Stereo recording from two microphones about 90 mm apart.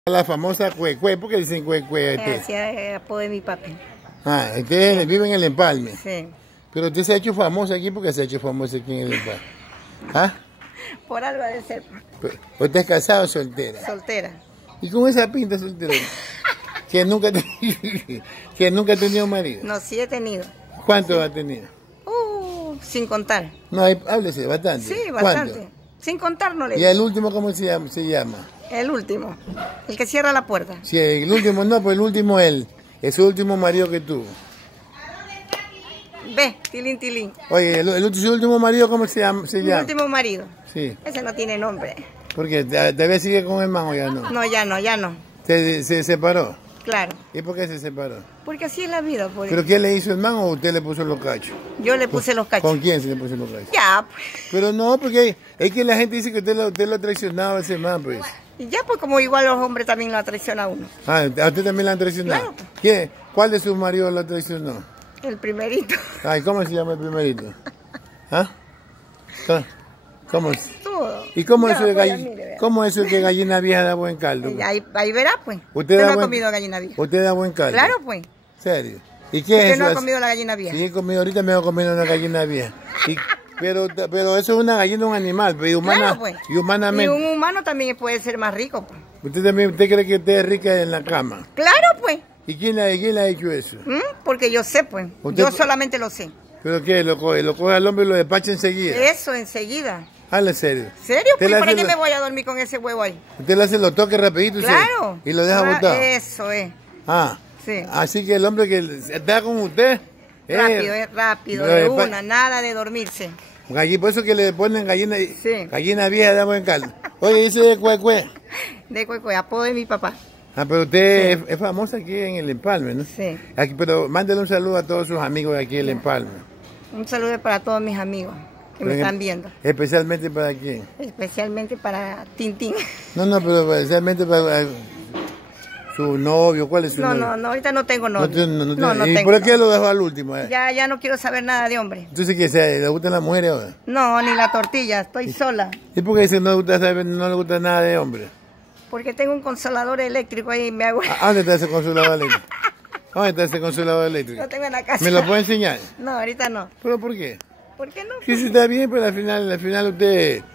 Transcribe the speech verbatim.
La famosa Cuecue, ¿por qué dicen Cuecue? Así es apodo de mi papi. Ah, ustedes viven en el Empalme. Sí. Pero usted se ha hecho famosa aquí, ¿por qué se ha hecho famosa aquí en el Empalme? ¿Ah? Por algo de ser. ¿Usted es casada o soltera? Soltera. ¿Y con esa pinta soltera? que nunca te... que nunca ha tenido marido. No, sí he tenido. ¿Cuánto sí. ha tenido? Uh, sin contar. No, háblese, bastante. Sí, bastante. ¿Cuánto? Sin contar no le digo. ¿Y el último cómo se llama? Se llama? El último, el que cierra la puerta. Sí, el último no, pues el último él, es su último marido que tuvo. Ve, tilín, tilín. Oye, el, el, su último marido, ¿cómo se llama? Se llama? Mi último marido. Sí. Ese no tiene nombre. ¿Por qué? ¿Todavía sigue con el man o ya no? No, ya no, ya no. ¿Se, se separó? Claro. ¿Y por qué se separó? Porque así es la vida. Por ¿Pero quién le hizo el man o usted le puso los cachos? Yo le puse los cachos. ¿Con quién se le puso los cachos? Ya, pues. Pero no, porque es que la gente dice que usted lo, usted lo ha traicionado a ese man, pues. Y ya, pues como igual los hombres también lo ha traicionado a uno. Ah, ¿a usted también lo han traicionado? Claro. ¿Qué? ¿Cuál de sus maridos lo traicionó? El primerito. Ay, ¿cómo se llama el primerito? ¿Ah? ¿Cómo es? Todo. ¿Y cómo, no, eso de gall... mire, ¿cómo eso de que gallina vieja da buen caldo? Pues? Ahí, ahí verá, pues. ¿Usted, ¿Usted no buen... ha comido gallina vieja? ¿Usted da buen caldo? Claro, pues. ¿Serio? ¿Y qué es eso? ¿Usted no ha comido la gallina vieja? Sí, he comido, ahorita me voy a comer una gallina vieja. Y... Pero, pero eso es una gallina, un animal, y, humana, claro, pues. y humanamente. Y un humano también puede ser más rico, pues. ¿Usted también usted cree que usted es rica en la cama? Claro, pues. ¿Y quién le, quién le ha hecho eso? ¿Mm? Porque yo sé, pues. Yo solamente lo sé. ¿Pero qué? ¿Lo coge, lo coge al hombre y lo despacha enseguida? Eso, enseguida. Habla serio. ¿Serio? Pues, ¿para qué lo... me voy a dormir con ese huevo ahí? Usted le hace los toques rapidito claro. y lo deja ah, botado. Eso es. Ah. Sí. Así que el hombre que está con usted... Rápido, es rápido, de una, nada de dormirse. Por eso que le ponen gallina, sí. gallina vieja de buen caldo. Oye, dice de Cuecue. De Cuecue, apodo de mi papá. Ah, pero usted sí. es, es famosa aquí en el Empalme, ¿no? Sí. Aquí, pero mándele un saludo a todos sus amigos de aquí en el Empalme. Un saludo para todos mis amigos que pero me están viendo. ¿Especialmente para quién? Especialmente para Tintín. No, no, pero especialmente para... ¿Su novio? ¿Cuál es su no, novio? No, no, ahorita no tengo novio. No, no, no, no, no ¿Y tengo por qué lo dejó al último? Eh? Ya, ya no quiero saber nada de hombre. Entonces, ¿qué se le gustan las mujeres ahora? No, ni la tortilla, estoy ¿Y, sola. ¿Y por qué dice no, gusta saber, no le gusta nada de hombre? Porque tengo un consolador eléctrico ahí y me hago... ¿A dónde está ese consolador eléctrico? ¿Dónde está ese consolador eléctrico? Lo tengo en la casa. ¿Me lo puede enseñar? No, ahorita no. ¿Pero por qué? ¿Por qué no? Sí, sí está bien, pero al final, al final usted...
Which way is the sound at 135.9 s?
30° left (ahead or behind).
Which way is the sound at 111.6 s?
25° left (ahead or behind).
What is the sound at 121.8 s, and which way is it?
A man's voice, 25° left (ahead or behind).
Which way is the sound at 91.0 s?
25° left (ahead or behind).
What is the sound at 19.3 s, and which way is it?
Speech, 25° left (ahead or behind).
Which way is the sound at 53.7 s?
5° left (ahead or behind).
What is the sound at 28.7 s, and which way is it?
A woman's voice, 5° right (ahead or behind).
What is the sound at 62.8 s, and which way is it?
Speech, 35° left (ahead or behind).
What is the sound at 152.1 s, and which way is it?
A man's voice, 25° left (ahead or behind).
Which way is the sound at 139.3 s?
30° left (ahead or behind).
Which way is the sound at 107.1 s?
45° left (ahead or behind).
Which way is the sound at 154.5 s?
25° left (ahead or behind).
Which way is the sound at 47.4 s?
35° left (ahead or behind).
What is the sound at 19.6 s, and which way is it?
Speech, centre (ahead or behind).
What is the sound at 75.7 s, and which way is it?
Speech, 20° left (ahead or behind).